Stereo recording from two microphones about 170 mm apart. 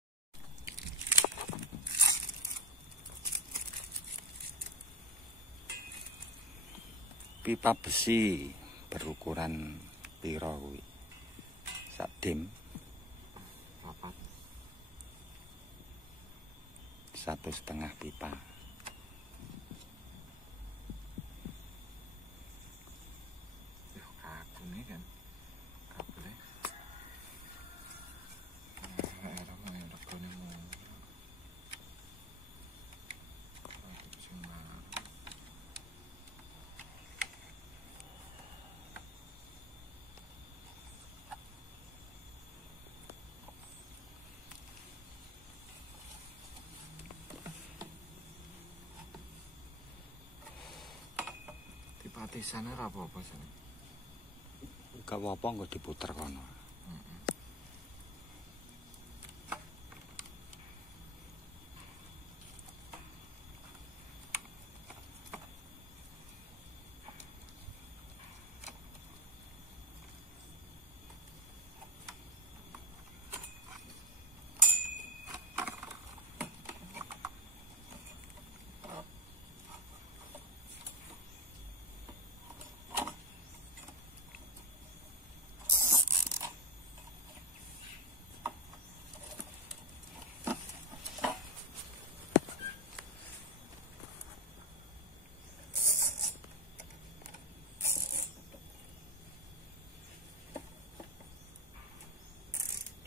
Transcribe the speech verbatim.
Pipa besi berukuran piro kuwi? Sak dim. Satu setengah pipa. Yo kaku nih kan. Kabel. Era main regane mu. Tisane ora apa-apa sane. Gak apa-apa engko diputer kono. Heeh.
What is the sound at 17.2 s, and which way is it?
Speech, 15° right (ahead or behind).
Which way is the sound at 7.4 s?
10° right (ahead or behind).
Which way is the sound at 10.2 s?
20° right (ahead or behind).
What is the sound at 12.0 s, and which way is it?
Speech, 10° right (ahead or behind).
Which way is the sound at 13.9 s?
30° right (ahead or behind).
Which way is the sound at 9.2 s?
Centre (ahead or behind).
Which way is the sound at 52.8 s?
Centre (ahead or behind).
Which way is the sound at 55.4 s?
10° left (ahead or behind).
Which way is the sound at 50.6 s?
Centre (ahead or behind).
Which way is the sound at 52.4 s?
15° left (ahead or behind).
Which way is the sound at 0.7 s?
15° right (ahead or behind).